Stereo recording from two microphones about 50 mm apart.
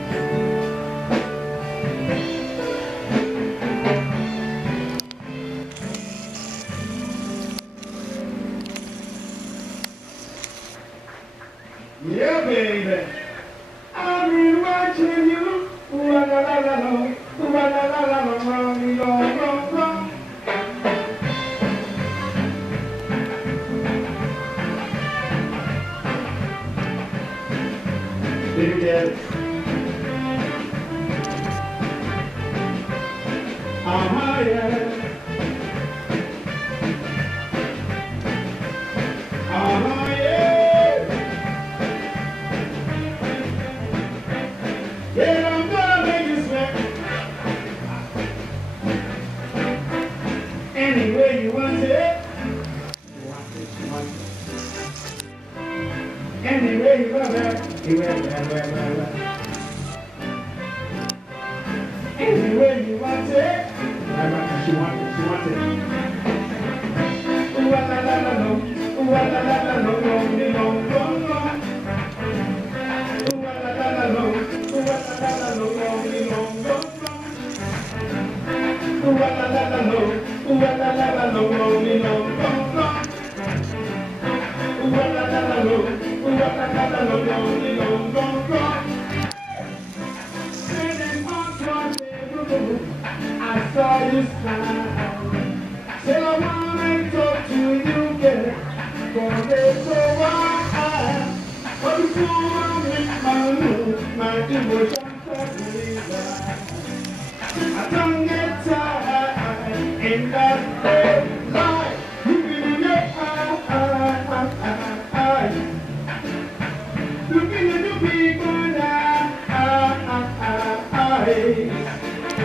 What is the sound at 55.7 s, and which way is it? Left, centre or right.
Music, centre.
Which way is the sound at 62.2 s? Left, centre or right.
Centre.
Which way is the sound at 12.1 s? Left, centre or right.
Centre.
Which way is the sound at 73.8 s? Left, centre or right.
Centre.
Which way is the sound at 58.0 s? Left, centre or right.
Centre.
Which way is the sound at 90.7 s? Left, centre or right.
Centre.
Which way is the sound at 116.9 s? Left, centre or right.
Centre.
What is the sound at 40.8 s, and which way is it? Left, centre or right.
Music, centre.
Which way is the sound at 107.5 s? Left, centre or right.
Centre.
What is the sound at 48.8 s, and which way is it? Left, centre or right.
Music, centre.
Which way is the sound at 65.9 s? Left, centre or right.
Centre.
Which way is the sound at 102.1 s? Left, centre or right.
Centre.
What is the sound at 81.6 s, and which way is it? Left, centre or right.
Music, centre.